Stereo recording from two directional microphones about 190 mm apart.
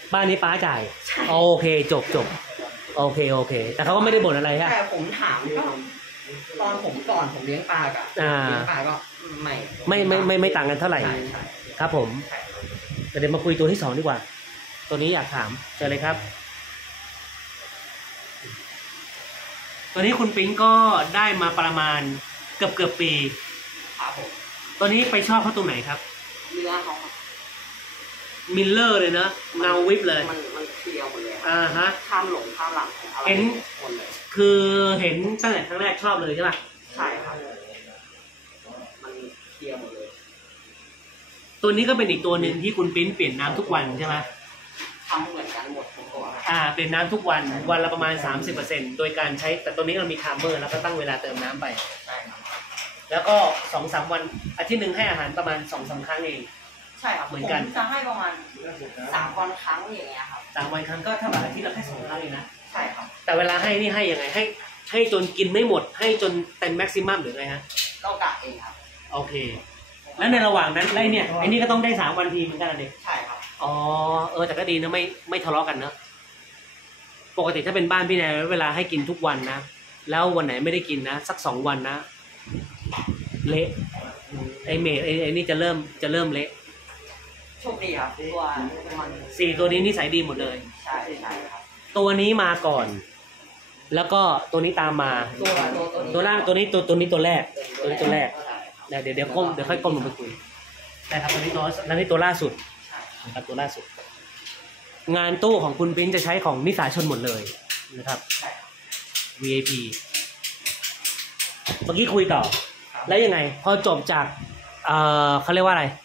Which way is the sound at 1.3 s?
20° right (ahead or behind).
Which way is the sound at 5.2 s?
65° right (ahead or behind).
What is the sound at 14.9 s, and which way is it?
A man's voice, 25° right (ahead or behind).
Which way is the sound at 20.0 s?
10° left (ahead or behind).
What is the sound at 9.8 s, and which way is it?
A man's voice, 15° right (ahead or behind).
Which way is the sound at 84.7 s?
Centre (ahead or behind).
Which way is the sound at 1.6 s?
10° right (ahead or behind).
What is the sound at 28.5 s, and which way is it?
Speech, 5° left (ahead or behind).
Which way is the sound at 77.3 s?
Centre (ahead or behind).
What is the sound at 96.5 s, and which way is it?
Speech, 30° right (ahead or behind).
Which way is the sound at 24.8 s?
15° left (ahead or behind).